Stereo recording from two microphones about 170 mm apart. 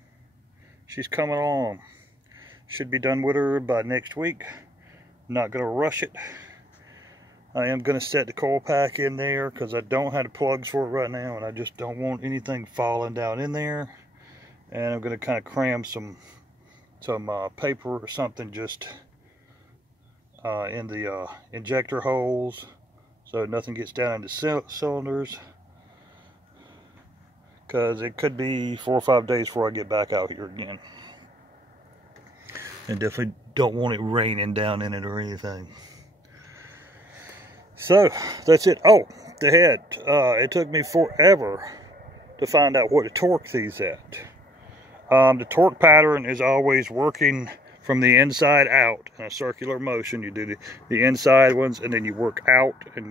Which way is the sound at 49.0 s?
20° right (ahead or behind).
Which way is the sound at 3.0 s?
15° right (ahead or behind).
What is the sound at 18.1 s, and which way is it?
Speech, 25° right (ahead or behind).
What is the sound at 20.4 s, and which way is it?
Speech, 10° right (ahead or behind).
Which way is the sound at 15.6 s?
20° right (ahead or behind).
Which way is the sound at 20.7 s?
25° right (ahead or behind).